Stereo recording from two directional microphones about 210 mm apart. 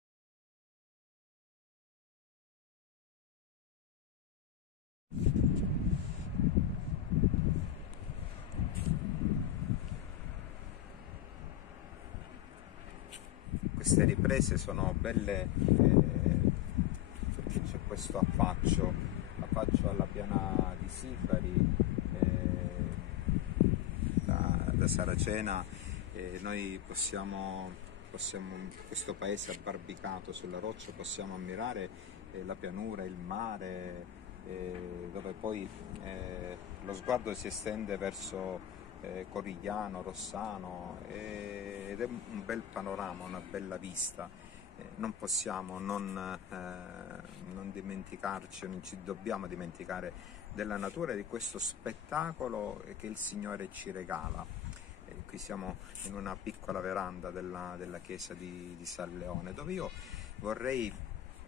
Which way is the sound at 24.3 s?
25° right (ahead or behind).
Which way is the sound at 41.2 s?
Centre (ahead or behind).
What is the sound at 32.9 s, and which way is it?
A man's voice, 40° right (ahead or behind).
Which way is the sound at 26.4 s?
70° right (ahead or behind).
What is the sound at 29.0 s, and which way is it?
Speech, 60° right (ahead or behind).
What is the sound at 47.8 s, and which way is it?
Speech, 5° right (ahead or behind).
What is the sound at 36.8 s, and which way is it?
Speech, 5° right (ahead or behind).